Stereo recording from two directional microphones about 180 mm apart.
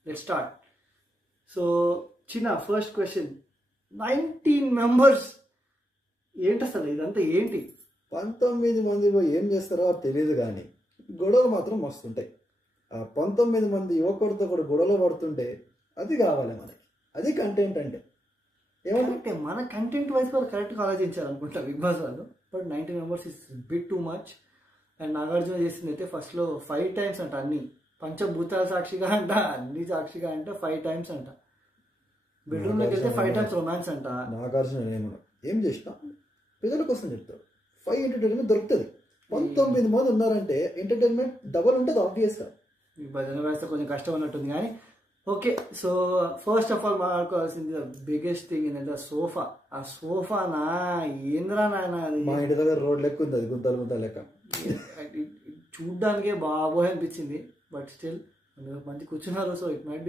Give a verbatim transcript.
let's start. So China, first question. nineteen members. ఏంటి అసలు ఇదంతా ఏంటి? పంతొమ్మిది మంది ఏం చేస్తారో తెలియదు కానీ గొడవలు మాత్రం మస్తుంటాయి. ఆ పంతొమ్మిది మంది యువకుడితో కూడా గొడవలు పడుతుంటే అది కావాలి మనకి, అది కంటెంట్ అంటే. ఏమంటే మన కంటెంట్ వైజ్ వాళ్ళు కరెక్ట్గా ఆలోచించారు అనుకుంటా బిగ్ బాస్ వాళ్ళు. But ninety members is bit too much. And Nagarjuna చేసింది అయితే ఫస్ట్లో ఫైవ్ టైమ్స్ అంట, అన్ని పంచభూతాల సాక్షిగా అంట, అన్ని సాక్షిగా అంట, ఫైవ్ టైమ్స్ అంట. బెడ్రూమ్లోకి వెళ్తే ఫైవ్ టైమ్స్ రొమాన్స్ అంట. నాగార్జున ఏమన్నా ఏం చేసినా ప్రజల కోసం చెప్తాడు. ఫైవ్ ఎంటర్టైన్మెంట్ దొరుకుతుంది. పంతొమ్మిది మంది ఉన్నారంటే ఎంటర్టైన్మెంట్ డబల్ ఉంటుంది ఆబ్వియస్గా. భజన వ్యవస్థ కొంచెం కష్టం ఉన్నట్టుంది కానీ okay. So first of all మాట్లాడుకోవాల్సింది biggest thing ఏంటంటే సోఫా. ఆ సోఫానా ఏంద్రా నాయన, మా ఇంటి దగ్గర రోడ్ లెక్క ఉంది, అది గుంతలు గుంతలు లెక్క. చూడ్డానికే బాబోయ్ అనిపించింది. బట్ స్టిల్ మంచి కూర్చున్నారు. So it might be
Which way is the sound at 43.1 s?
10° right (ahead or behind).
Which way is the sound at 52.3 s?
20° left (ahead or behind).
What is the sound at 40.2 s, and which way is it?
Speech, 20° left (ahead or behind).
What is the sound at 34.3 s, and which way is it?
Speech, 20° left (ahead or behind).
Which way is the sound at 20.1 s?
10° right (ahead or behind).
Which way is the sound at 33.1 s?
10° right (ahead or behind).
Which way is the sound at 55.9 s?
10° right (ahead or behind).